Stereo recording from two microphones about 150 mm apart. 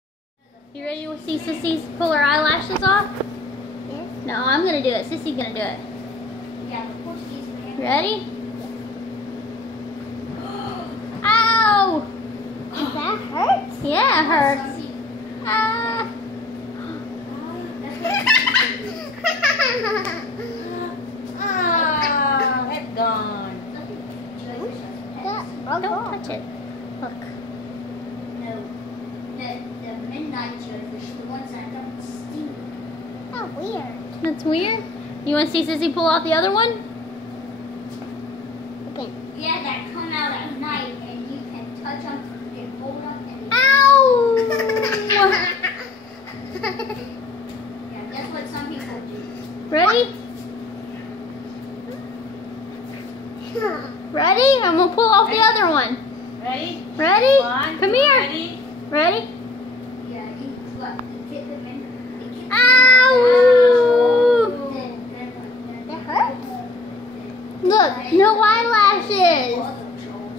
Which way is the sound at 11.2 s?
10° left (ahead or behind).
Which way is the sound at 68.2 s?
10° left (ahead or behind).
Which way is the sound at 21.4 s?
55° left (ahead or behind).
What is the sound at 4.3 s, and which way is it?
A woman's voice, 15° left (ahead or behind).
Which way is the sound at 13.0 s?
25° left (ahead or behind).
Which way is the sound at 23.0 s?
85° left.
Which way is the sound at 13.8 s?
15° left (ahead or behind).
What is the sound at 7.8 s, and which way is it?
A woman's voice, 10° left (ahead or behind).